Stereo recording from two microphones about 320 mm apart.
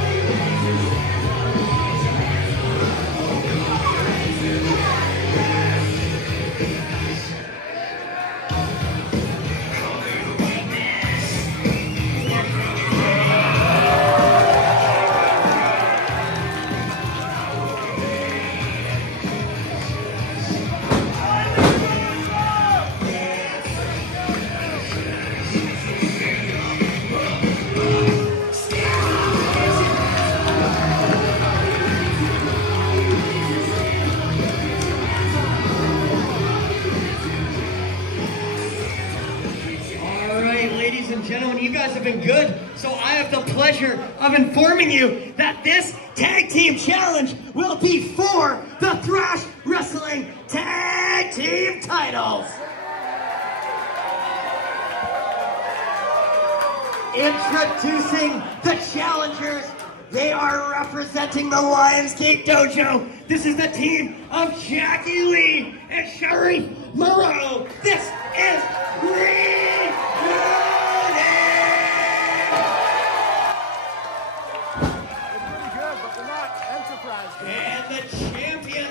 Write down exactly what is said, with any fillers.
Gentlemen, you guys have been good, so I have the pleasure of informing you that this tag team challenge will be for the Thrash Wrestling Tag Team titles. Introducing the challengers. They are representing the Lionsgate Dojo. This is the team of Jackie Lee and Sherry Moreau. This is Lee. And the champion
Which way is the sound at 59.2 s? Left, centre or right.
Centre.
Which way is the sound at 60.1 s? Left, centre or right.
Centre.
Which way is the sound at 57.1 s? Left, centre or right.
Centre.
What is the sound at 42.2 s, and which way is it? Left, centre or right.
A man's voice, left.